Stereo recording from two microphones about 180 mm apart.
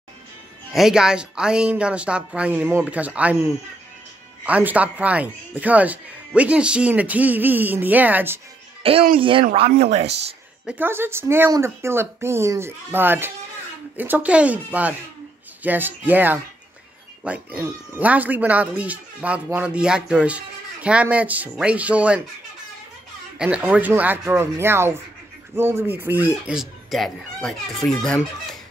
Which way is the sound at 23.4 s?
5° right (ahead or behind).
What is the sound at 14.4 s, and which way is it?
Speech, 10° right (ahead or behind).